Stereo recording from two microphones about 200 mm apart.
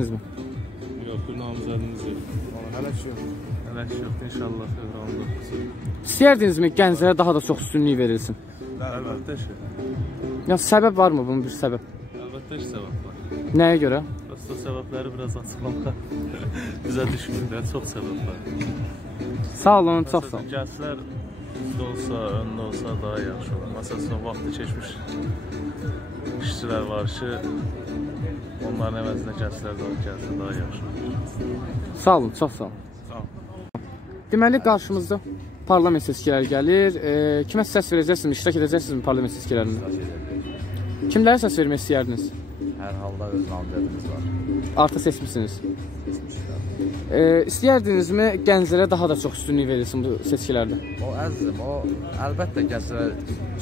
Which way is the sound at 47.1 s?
20° left (ahead or behind).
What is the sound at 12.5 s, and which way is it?
Speech, 25° right (ahead or behind).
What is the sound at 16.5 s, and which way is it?
A man's voice, centre (ahead or behind).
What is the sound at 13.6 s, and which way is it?
Speech, 15° left (ahead or behind).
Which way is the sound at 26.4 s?
Centre (ahead or behind).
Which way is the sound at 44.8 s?
20° left (ahead or behind).